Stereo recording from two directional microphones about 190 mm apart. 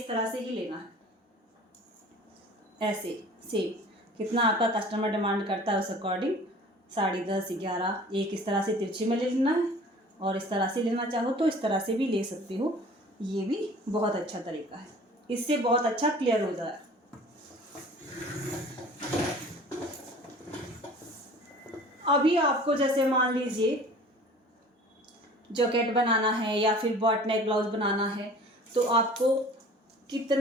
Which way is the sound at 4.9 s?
25° right (ahead or behind).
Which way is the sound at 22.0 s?
25° right (ahead or behind).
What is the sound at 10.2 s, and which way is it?
Speech, 25° right (ahead or behind).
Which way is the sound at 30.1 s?
20° right (ahead or behind).